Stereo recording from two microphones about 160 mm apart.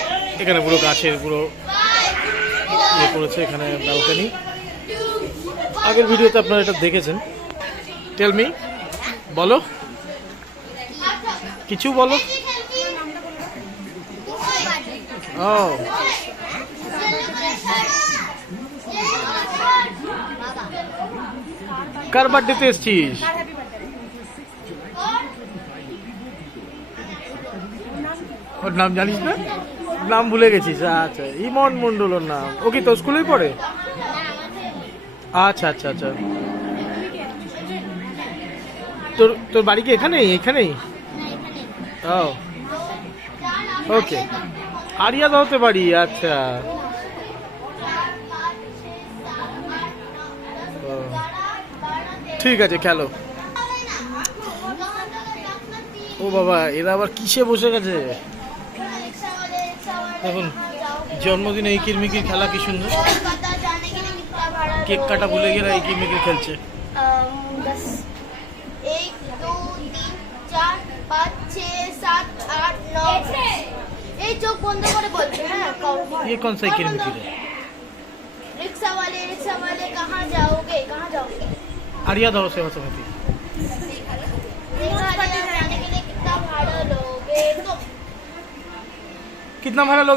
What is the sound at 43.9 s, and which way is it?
A man's voice, 20° left (ahead or behind).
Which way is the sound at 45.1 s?
10° left (ahead or behind).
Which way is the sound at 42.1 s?
25° left (ahead or behind).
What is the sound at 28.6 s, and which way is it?
A man's voice, 5° left (ahead or behind).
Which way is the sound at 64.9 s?
5° right (ahead or behind).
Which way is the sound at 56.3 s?
20° left (ahead or behind).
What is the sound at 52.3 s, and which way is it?
A man's voice, 15° left (ahead or behind).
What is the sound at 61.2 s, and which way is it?
Speech, centre (ahead or behind).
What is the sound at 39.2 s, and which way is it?
Speech, 25° left (ahead or behind).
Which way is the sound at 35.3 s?
20° left (ahead or behind).